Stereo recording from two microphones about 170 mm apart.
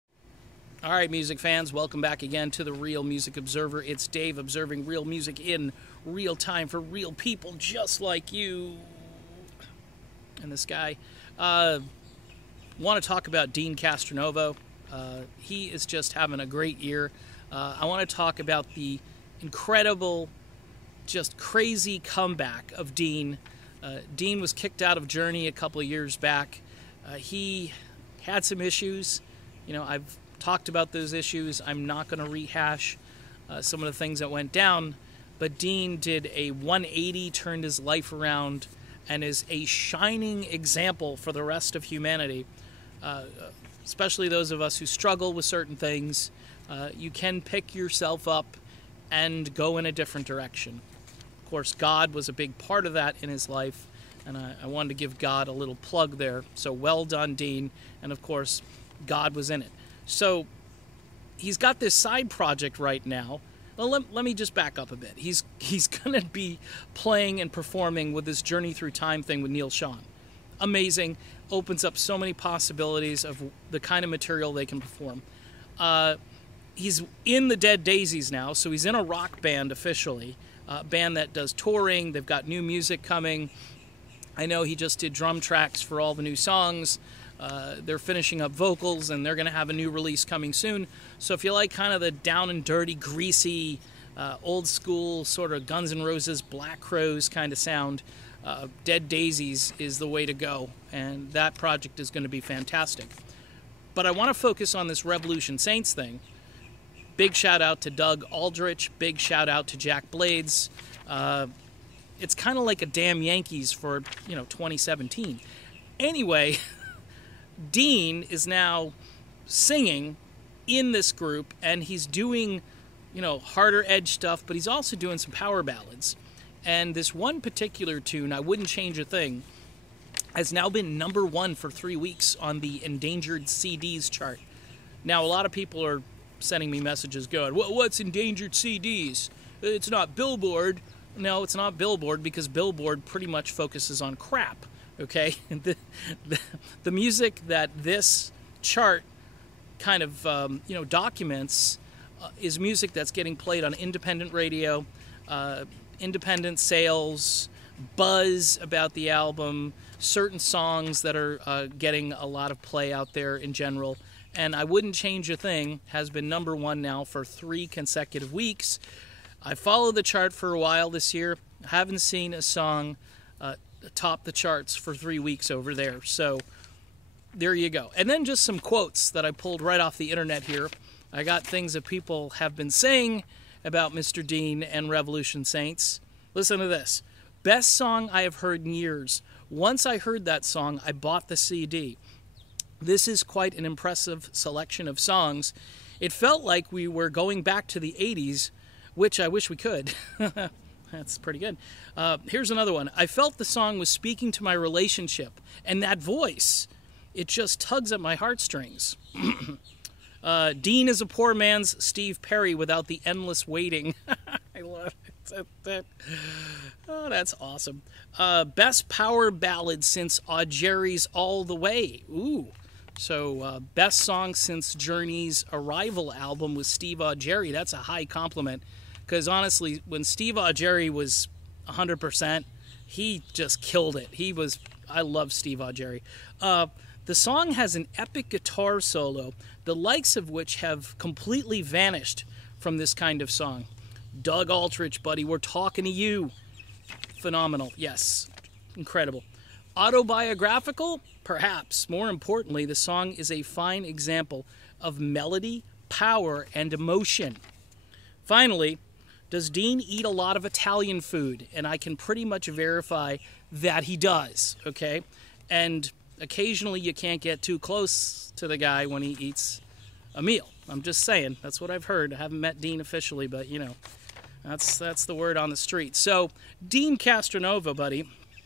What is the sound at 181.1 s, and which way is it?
Speech, 10° left (ahead or behind).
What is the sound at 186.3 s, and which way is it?
Speech, 15° left (ahead or behind).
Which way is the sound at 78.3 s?
15° left (ahead or behind).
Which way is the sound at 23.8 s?
10° left (ahead or behind).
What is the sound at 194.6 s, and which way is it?
Speech, 15° left (ahead or behind).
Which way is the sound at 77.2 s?
10° left (ahead or behind).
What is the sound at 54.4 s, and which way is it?
Speech, 15° left (ahead or behind).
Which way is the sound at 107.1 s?
10° left (ahead or behind).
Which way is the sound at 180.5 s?
35° left (ahead or behind).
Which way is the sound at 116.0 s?
10° left (ahead or behind).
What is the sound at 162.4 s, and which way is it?
Speech, 15° left (ahead or behind).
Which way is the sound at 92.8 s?
15° left (ahead or behind).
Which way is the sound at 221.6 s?
10° left (ahead or behind).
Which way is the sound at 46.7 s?
10° left (ahead or behind).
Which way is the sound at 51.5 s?
15° left (ahead or behind).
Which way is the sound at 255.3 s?
15° left (ahead or behind).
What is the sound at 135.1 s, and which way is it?
Speech, 10° left (ahead or behind).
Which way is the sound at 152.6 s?
15° left (ahead or behind).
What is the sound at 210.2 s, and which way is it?
Speech, 10° left (ahead or behind).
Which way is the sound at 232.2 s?
10° left (ahead or behind).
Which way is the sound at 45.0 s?
15° left (ahead or behind).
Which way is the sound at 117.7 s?
10° left (ahead or behind).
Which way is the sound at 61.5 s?
10° left (ahead or behind).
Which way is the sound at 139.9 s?
10° left (ahead or behind).